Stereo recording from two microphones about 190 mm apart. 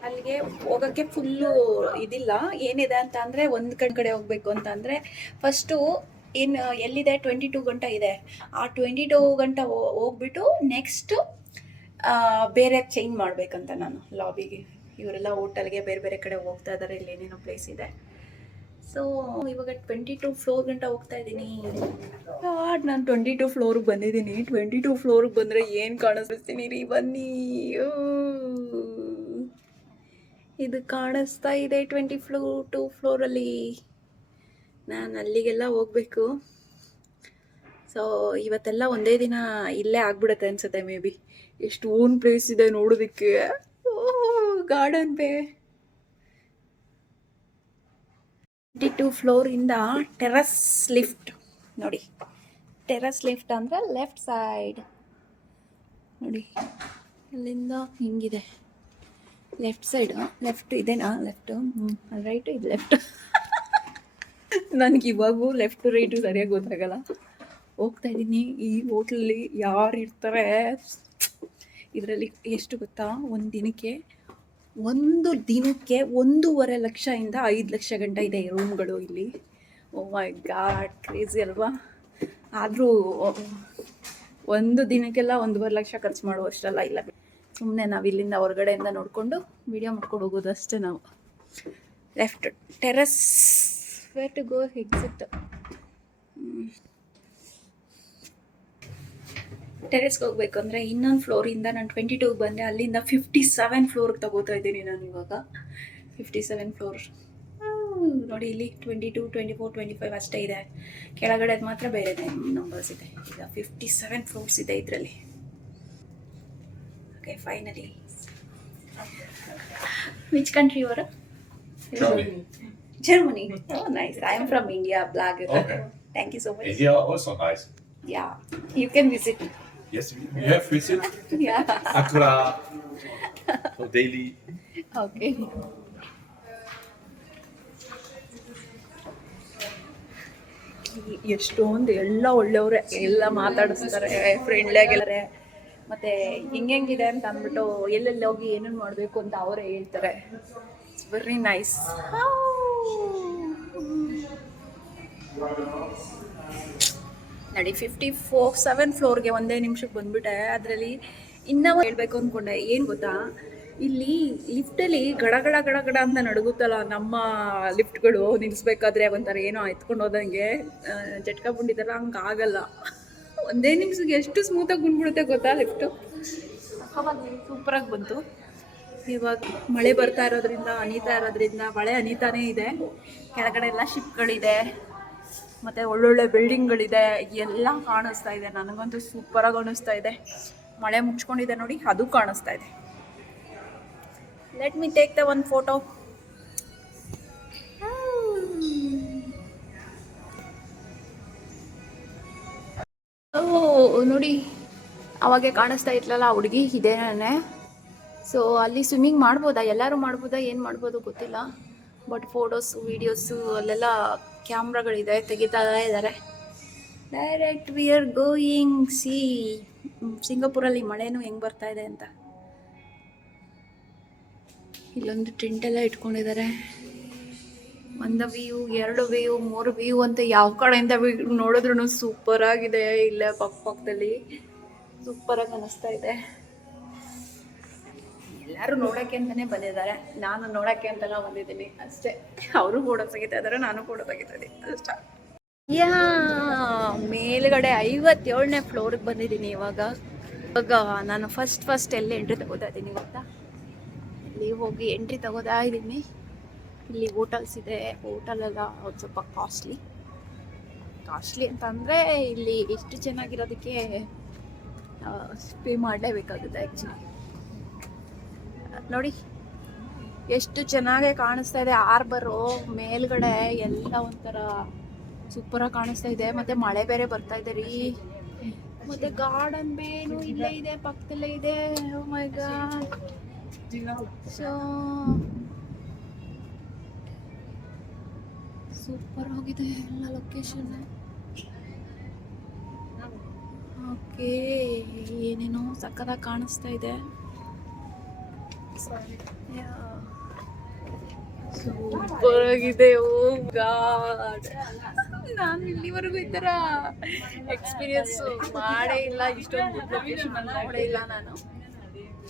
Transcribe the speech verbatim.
ಅಲ್ಲಿಗೆ ಹೋಗೋಕ್ಕೆ ಫುಲ್ಲು ಇದಿಲ್ಲ. ಏನಿದೆ ಅಂತ ಅಂದರೆ ಒಂದು ಕಡೆ ಕಡೆ ಹೋಗಬೇಕು ಅಂತಂದರೆ ಫಸ್ಟು ಏನು ಎಲ್ಲಿದೆ ಟ್ವೆಂಟಿ ಟೂ ಗಂಟೆ ಇದೆ, ಆ ಟ್ವೆಂಟಿ ಟೂ ಗಂಟೆ ಹೋಗ್ಬಿಟ್ಟು ನೆಕ್ಸ್ಟು ಬೇರೆ ಚೇಂಜ್ ಮಾಡಬೇಕಂತ ನಾನು ಲಾಬಿಗೆ. ಇವರೆಲ್ಲ ಹೋಟೆಲ್ಗೆ ಬೇರೆ ಬೇರೆ ಕಡೆ ಹೋಗ್ತಾ ಇದ್ದಾರೆ, ಇಲ್ಲಿ ಏನೇನೋ ಪ್ಲೇಸ್ ಇದೆ. ಸೊ ಇವಾಗ ಟ್ವೆಂಟಿ ಟೂ ಫ್ಲೋರ್ ಗಂಟ ಹೋಗ್ತಾ ಇದ್ದೀನಿ. ನಾನು ಟ್ವೆಂಟಿ ಟೂ ಫ್ಲೋರ್ಗೆ ಬಂದಿದ್ದೀನಿ. ಟ್ವೆಂಟಿ ಟೂ ಫ್ಲೋರ್ಗೆ ಬಂದರೆ ಏನು ಕಾಣಿಸ್ತೀನಿ ರೀ, ಬನ್ನಿ. ಇದು ಕಾಣಿಸ್ತಾ ಇದೆ ಟ್ವೆಂಟಿ ಫ್ಲೋ ಟೂ ಫ್ಲೋರಲ್ಲಿ. ನಾನು ಅಲ್ಲಿಗೆಲ್ಲ ಹೋಗಬೇಕು. ಸೊ ಇವತ್ತೆಲ್ಲ ಒಂದೇ ದಿನ ಇಲ್ಲೇ ಆಗ್ಬಿಡುತ್ತೆ ಅನ್ಸುತ್ತೆ ಮೇ ಬಿ. ಎಷ್ಟು ಓನ್ ಪ್ಲೇಸ್ ಇದೆ ನೋಡೋದಕ್ಕೆ. ಗಾರ್ಡನ್ ಬೇ ಟ್ವೆಂಟಿ ಟೂ ಫ್ಲೋರಿಂದ ಟೆರಸ್ ಲಿಫ್ಟ್ ನೋಡಿ. ಟೆರಸ್ ಲಿಫ್ಟ್ ಅಂದರೆ ಲೆಫ್ಟ್ ಸೈಡ್ ನೋಡಿ, ಅಲ್ಲಿಂದ ಹಿಂಗಿದೆ ಲೆಫ್ಟ್ ಸೈಡು. ಲೆಫ್ಟ್ ಇದೇನಾ ಲೆಫ್ಟು? ಹ್ಞೂ ರೈಟು, ಇದು ಲೆಫ್ಟ್. ನನಗೆ ಇವಾಗೂ ಲೆಫ್ಟ್ ರೈಟು ಸರಿಯಾಗಿ ಗೊತ್ತಾಗಲ್ಲ. ಹೋಗ್ತಾ ಇದ್ದೀನಿ. ಈ ಹೋಟ್ಲಲ್ಲಿ ಯಾರು ಇರ್ತಾರೆ ಇದರಲ್ಲಿ ಎಷ್ಟು ಗೊತ್ತಾ, ಒಂದು ದಿನಕ್ಕೆ ಒಂದು ದಿನಕ್ಕೆ ಒಂದೂವರೆ ಲಕ್ಷದಿಂದ ಐದು ಲಕ್ಷ ಗಂಟ ಇದೆ ರೂಮ್ಗಳು ಇಲ್ಲಿ. ಓ ಮೈ ಗಾಡ್, ಕ್ರೇಜಿ ಅಲ್ವಾ? ಆದರೂ ಒಂದು ದಿನಕ್ಕೆಲ್ಲ ಒಂದೂವರೆ ಲಕ್ಷ ಖರ್ಚು ಮಾಡುವಷ್ಟಲ್ಲ. ಇಲ್ಲ, ಸುಮ್ಮನೆ ನಾವು ಇಲ್ಲಿಂದ ಹೊರಗಡೆಯಿಂದ ನೋಡಿಕೊಂಡು ವಿಡಿಯೋ ಮಾಡ್ಕೊಂಡು ಹೋಗೋದು ಅಷ್ಟೇ ನಾವು. Left terrace, wear to go, exit. ಟೆರೆಸ್ಗೆ ಹೋಗ್ಬೇಕು ಅಂದರೆ ಇನ್ನೊಂದು ಫ್ಲೋರಿಂದ ನಾನು ಟ್ವೆಂಟಿ ಟೂಗೆ ಬಂದೆ, ಅಲ್ಲಿಂದ ಫಿಫ್ಟಿ ಸೆವೆನ್ ಫ್ಲೋರ್ಗೆ ತಗೋತಾ ಇದ್ದೀನಿ ನಾನು ಇವಾಗ. ಫಿಫ್ಟಿ ಸೆವೆನ್ ಫ್ಲೋರ್ ನೋಡಿ, ಇಲ್ಲಿ twenty two twenty four twenty five ಅಷ್ಟೇ ಇದೆ, ಕೆಳಗಡೆ ಮಾತ್ರ ಬೇರೆ ನಂಬರ್ಸ್ ಇದೆ. ಈಗ ಫಿಫ್ಟಿ ಸೆವೆನ್ ಫ್ಲೋರ್ಸ್ ಇದೆ ಇದರಲ್ಲಿ. Okay, finally. ವಿಚ್ ಕಂಟ್ರಿ ಅವರು? Germany. Oh, nice. I am from India, blogger. Okay. Thank you so much. India also nice. Yeah, you can visit. Yes, we have visit. Yeah. Accra. So daily. Okay. ಎಷ್ಟೊಂದು ಎಲ್ಲ ಒಳ್ಳೆಯವರೇ, ಎಲ್ಲ ಮಾತಾಡಿಸ್ತಾರೆ, friendly ಆಗಿದ್ದಾರೆ. ಮತ್ತು ಹೆಂಗೆ ಹೆಂಗಿದೆ ಅಂತ ಅಂದ್ಬಿಟ್ಟು ಎಲ್ಲೆಲ್ಲಿ ಹೋಗಿ ಏನೇನು ಮಾಡಬೇಕು ಅಂತ ಅವರೇ ಹೇಳ್ತಾರೆ. It's very nice. ನಡಿ ಫಿಫ್ಟಿ ಫೋರ್ ಸೆವೆನ್ ಫ್ಲೋರ್ಗೆ ಒಂದೇ ನಿಮಿಷಕ್ಕೆ ಬಂದುಬಿಟ್ಟೆ. ಅದರಲ್ಲಿ ಇನ್ನೂ ಹೇಳಬೇಕು ಅಂದ್ಕೊಂಡೆ. ಏನು ಗೊತ್ತಾ, ಇಲ್ಲಿ ಲಿಫ್ಟಲ್ಲಿ ಗಡ ಗಡ ಗಡ ಗಡ ಅಂತ ನಡುಗುತ್ತಲ್ಲ ನಮ್ಮ ಲಿಫ್ಟ್ಗಳು. ನಿಲ್ಲಿಸ್ಬೇಕಾದ್ರೆ ಒಂಥರ ಏನೋ ಎತ್ಕೊಂಡು ಹೋದಂಗೆ ಜಟ್ಕ ಬಂದಿದ್ದಾರ, ಹಂಗೆ ಆಗಲ್ಲ. ಒಂದೇ ನಿಮಿಷಕ್ಕೆ ಎಷ್ಟು ಸ್ಮೂತಾಗಿ ಬಂದ್ಬಿಡುತ್ತೆ ಗೊತ್ತಾ ಲಿಫ್ಟು. ಸೂಪರಾಗಿ ಬಂತು. ಇವಾಗ ಮಳೆ ಬರ್ತಾ ಇರೋದ್ರಿಂದ ಹನಿತಾ ಇರೋದ್ರಿಂದ ಮಳೆ ಹನಿತಾನೇ ಇದೆ. ಕೆಳಗಡೆ ಎಲ್ಲ ಶಿಪ್ಗಳಿದೆ ಮತ್ತು ಒಳ್ಳೊಳ್ಳೆ ಬಿಲ್ಡಿಂಗ್ಗಳಿದೆ, ಎಲ್ಲ ಕಾಣಿಸ್ತಾ ಇದೆ. ನನಗಂತೂ ಸೂಪರಾಗಿ ಕಾಣಿಸ್ತಾ ಇದೆ. ಮಳೆ ಮುಚ್ಕೊಂಡಿದೆ ನೋಡಿ, ಅದು ಕಾಣಿಸ್ತಾ ಇದೆ. Let me take the one photo. ನೋಡಿ ಅವಾಗೆ ಕಾಣಿಸ್ತಾ ಇತ್ತಲ್ಲ ಆ ಹುಡುಗಿ ಇದೇನೇ. ಸೊ ಅಲ್ಲಿ ಸ್ವಿಮ್ಮಿಂಗ್ ಮಾಡ್ಬೋದಾ, ಎಲ್ಲರೂ ಮಾಡ್ಬೋದಾ, ಏನು ಮಾಡ್ಬೋದು ಗೊತ್ತಿಲ್ಲ. ಬಟ್ ಫೋಟೋಸು ವೀಡಿಯೋಸು ಅಲ್ಲೆಲ್ಲ ಕ್ಯಾಮ್ರಾಗಳಿದೆ, ತೆಗಿತಾ ಇದ್ದಾರೆ. Direct we are going. C ಸಿಂಗಾಪುರಲ್ಲಿ ಮಳೆನೂ ಹೆಂಗೆ ಬರ್ತಾ ಇದೆ ಅಂತ. ಇಲ್ಲೊಂದು ಟೆಂಟೆಲ್ಲ ಇಟ್ಕೊಂಡಿದ್ದಾರೆ. ಒಂದು ವ್ಯೂ, ಎರಡು ವ್ಯೂ, ಮೂರು ವ್ಯೂ ಅಂತ ಯಾವ ಕಡೆಯಿಂದ ನೋಡಿದ್ರು ಸೂಪರ್ ಆಗಿದೆ. ಇಲ್ಲೇ ಪಕ್ಕ ಪಕ್ಕದಲ್ಲಿ ಸೂಪರಾಗಿ ಅನ್ನಿಸ್ತಾ ಇದೆ. ಎಲ್ಲರೂ ನೋಡೋಕ್ಕೆ ಅಂತಲೇ ಬಂದಿದ್ದಾರೆ, ನಾನು ನೋಡೋಕ್ಕೆ ಅಂತೆಲ್ಲ ಬಂದಿದ್ದೀನಿ ಅಷ್ಟೇ. ಅವರು ಫೋಟೋ ತೆಗಿತಾ ಇದ್ದಾರೆ, ನಾನು ಫೋಟೋ ತೆಗಿತಾ ಇದ್ದೀನಿ ಅಷ್ಟೇ. ಯಾ ಮೇಲ್ಗಡೆ ಐವತ್ತೇಳನೇ ಫ್ಲೋರಿಗೆ ಬಂದಿದ್ದೀನಿ ಇವಾಗ. ಇವಾಗ ನಾನು ಫಸ್ಟ್ ಫಸ್ಟ್ ಎಲ್ಲಿ ಎಂಟ್ರಿ ತಗೋತಾ ಇದ್ದೀನಿ ಗೊತ್ತಾ? ಇಲ್ಲಿ ಹೋಗಿ ಎಂಟ್ರಿ ತಗೋತಾ ಇದ್ದೀನಿ. ಇಲ್ಲಿ ಹೋಟೆಲ್ಸ್ ಇದೆ. ಹೋಟೆಲೆಲ್ಲ ಒಂದು ಸ್ವಲ್ಪ ಕಾಸ್ಟ್ಲಿ ಕಾಸ್ಟ್ಲಿ ಅಂತ ಅಂದರೆ ಇಲ್ಲಿ ಎಷ್ಟು ಚೆನ್ನಾಗಿರೋದಕ್ಕೆ ಪೇ ಮಾಡಲೇಬೇಕಾಗುತ್ತೆ ಆ್ಯಕ್ಚುಲಿ. ನೋಡಿ ಎಷ್ಟು ಚೆನ್ನಾಗಿ ಕಾಣಿಸ್ತಾ ಇದೆ ಹಾರ್ಬರು. ಮೇಲ್ಗಡೆ ಎಲ್ಲ ಒಂಥರ ಸೂಪರಾಗಿ ಕಾಣಿಸ್ತಾ ಇದೆ. ಮತ್ತು ಮಳೆ ಬೇರೆ ಬರ್ತಾ ಇದೆ ರೀ. ಮತ್ತು ಗಾರ್ಡನ್ ಬೇನು ಇಲ್ಲೇ ಇದೆ, ಪಕ್ಕದಲ್ಲೇ ಇದೆ. ಓ ಮೈ ಗಾಡ್. ಸೊ ಸೂಪರ್ ಆಗಿದೆ ಎಲ್ಲ ಲೊಕೇಶನ್. ಓಕೆ, ಏನೇನೋ ಸಕ್ಕತ್ತಾಗಿ ಕಾಣಿಸ್ತಾ ಇದೆ. ಸೂಪರ್ ಆಗಿದೆ. ಓ ಗಾಡ್, ನಾನು ಇಲ್ಲಿವರೆಗೂ ಈ ಥರ ಎಕ್ಸ್ಪೀರಿಯನ್ಸ್ ಮಾಡೇ ಇಲ್ಲ. ಇಷ್ಟೊಂದು ಲೊಕೇಶನ್ ನೋಡೇ ಇಲ್ಲ ನಾನು.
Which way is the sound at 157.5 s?
5° right (ahead or behind).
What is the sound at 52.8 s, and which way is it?
Speech, 5° right (ahead or behind).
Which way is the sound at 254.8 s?
5° right (ahead or behind).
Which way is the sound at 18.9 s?
Centre (ahead or behind).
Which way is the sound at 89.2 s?
5° right (ahead or behind).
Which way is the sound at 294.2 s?
15° left (ahead or behind).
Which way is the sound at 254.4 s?
15° right (ahead or behind).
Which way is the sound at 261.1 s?
15° left (ahead or behind).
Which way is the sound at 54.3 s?
5° right (ahead or behind).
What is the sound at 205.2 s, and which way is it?
A woman's voice, 15° left (ahead or behind).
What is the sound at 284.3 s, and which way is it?
A woman's voice, 25° left (ahead or behind).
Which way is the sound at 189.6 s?
Centre (ahead or behind).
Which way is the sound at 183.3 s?
10° left (ahead or behind).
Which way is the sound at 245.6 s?
5° left (ahead or behind).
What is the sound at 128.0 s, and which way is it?
Speech, centre (ahead or behind).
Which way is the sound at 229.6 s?
10° right (ahead or behind).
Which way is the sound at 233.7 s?
5° left (ahead or behind).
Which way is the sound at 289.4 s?
25° left (ahead or behind).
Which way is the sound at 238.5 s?
Centre (ahead or behind).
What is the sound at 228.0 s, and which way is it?
Speech, 5° left (ahead or behind).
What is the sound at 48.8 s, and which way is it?
Speech, 5° right (ahead or behind).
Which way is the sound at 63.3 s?
Centre (ahead or behind).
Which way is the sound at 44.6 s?
Centre (ahead or behind).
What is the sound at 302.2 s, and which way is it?
A woman's voice, centre (ahead or behind).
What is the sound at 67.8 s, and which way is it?
Speech, 10° right (ahead or behind).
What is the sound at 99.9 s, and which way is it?
Speech, 5° left (ahead or behind).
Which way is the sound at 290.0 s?
25° left (ahead or behind).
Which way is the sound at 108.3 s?
5° left (ahead or behind).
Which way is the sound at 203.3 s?
10° right (ahead or behind).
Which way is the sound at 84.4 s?
5° right (ahead or behind).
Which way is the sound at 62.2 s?
35° right (ahead or behind).